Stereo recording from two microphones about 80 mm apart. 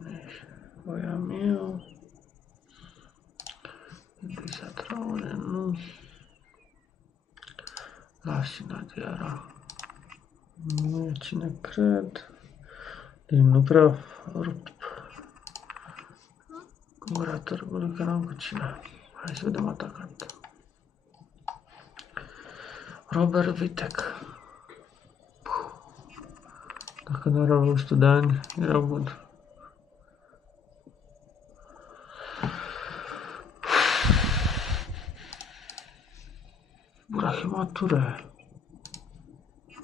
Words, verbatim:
Poi a mio bisa traorenu Lasina Diara. Nu e cine cred. Nu prea rup gura târgului, că n-am cu cine. Hai să vedem atacant. Robert Vitek. Dacă nu era o sută de ani, era bun. Brahima Ture.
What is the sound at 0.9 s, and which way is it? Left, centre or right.
Speech, centre.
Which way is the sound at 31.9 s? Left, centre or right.
Centre.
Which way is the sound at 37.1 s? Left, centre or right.
Centre.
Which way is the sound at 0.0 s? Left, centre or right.
Centre.